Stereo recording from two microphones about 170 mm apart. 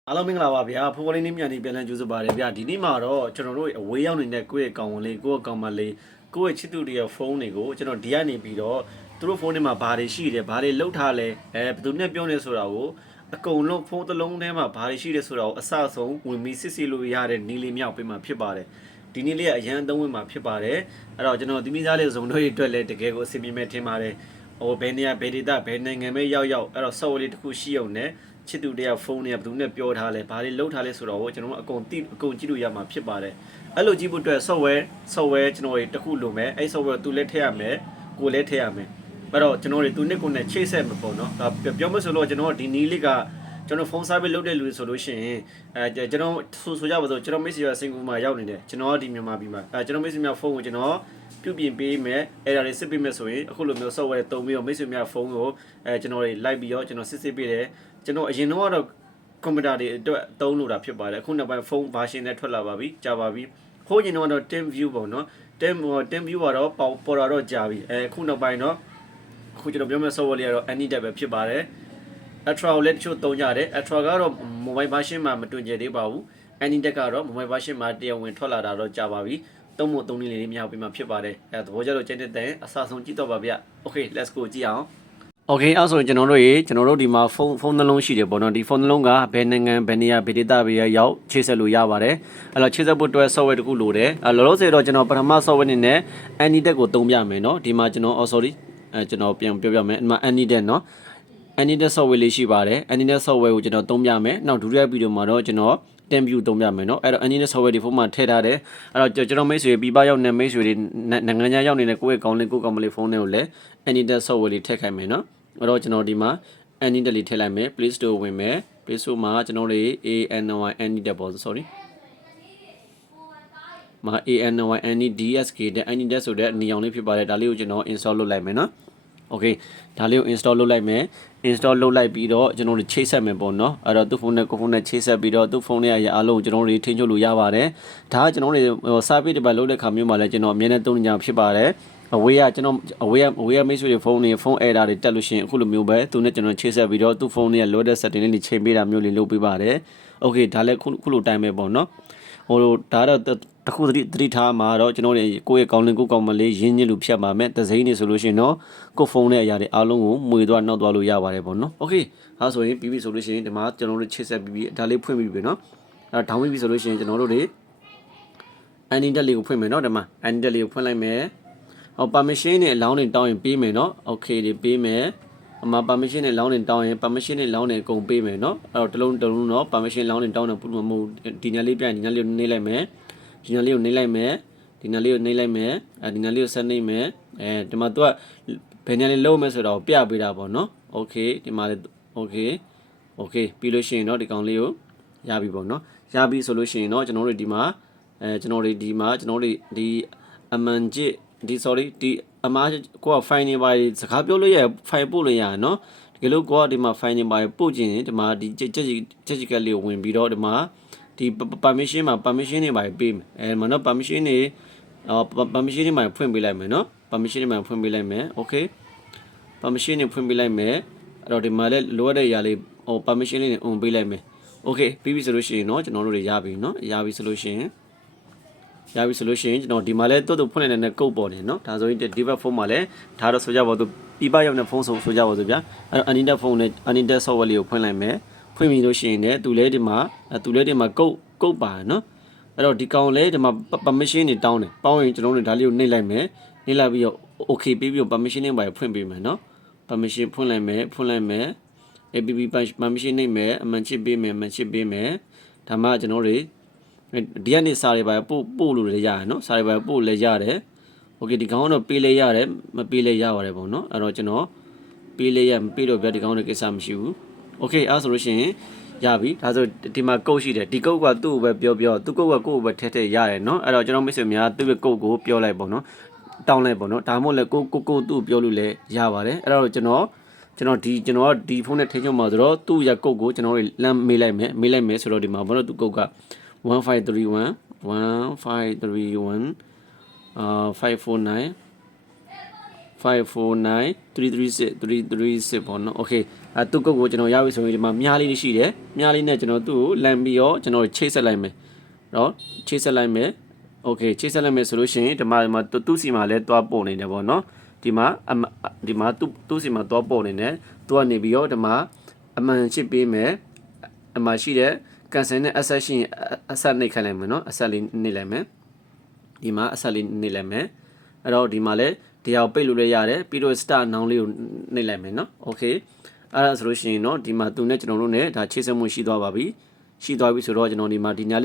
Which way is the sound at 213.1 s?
35° left (ahead or behind).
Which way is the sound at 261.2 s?
35° left (ahead or behind).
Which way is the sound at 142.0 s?
20° left (ahead or behind).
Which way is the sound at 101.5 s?
30° left (ahead or behind).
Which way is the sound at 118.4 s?
30° left (ahead or behind).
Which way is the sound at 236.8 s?
25° left (ahead or behind).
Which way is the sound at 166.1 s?
20° left (ahead or behind).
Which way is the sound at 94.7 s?
15° left (ahead or behind).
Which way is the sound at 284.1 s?
25° left (ahead or behind).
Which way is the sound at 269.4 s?
15° left (ahead or behind).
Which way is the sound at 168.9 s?
25° left (ahead or behind).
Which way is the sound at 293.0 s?
30° left (ahead or behind).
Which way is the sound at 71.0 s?
Centre (ahead or behind).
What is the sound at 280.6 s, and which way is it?
Speech, 10° left (ahead or behind).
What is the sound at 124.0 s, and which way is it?
Speech, 30° left (ahead or behind).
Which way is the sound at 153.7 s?
15° left (ahead or behind).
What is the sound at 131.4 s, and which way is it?
Speech, 10° left (ahead or behind).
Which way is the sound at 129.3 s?
35° left (ahead or behind).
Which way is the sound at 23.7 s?
5° right (ahead or behind).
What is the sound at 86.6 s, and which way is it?
Speech, 20° left (ahead or behind).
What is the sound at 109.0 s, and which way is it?
Speech, 5° left (ahead or behind).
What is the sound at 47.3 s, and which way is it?
Speech, centre (ahead or behind).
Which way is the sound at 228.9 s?
35° left (ahead or behind).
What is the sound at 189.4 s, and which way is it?
Speech, 35° left (ahead or behind).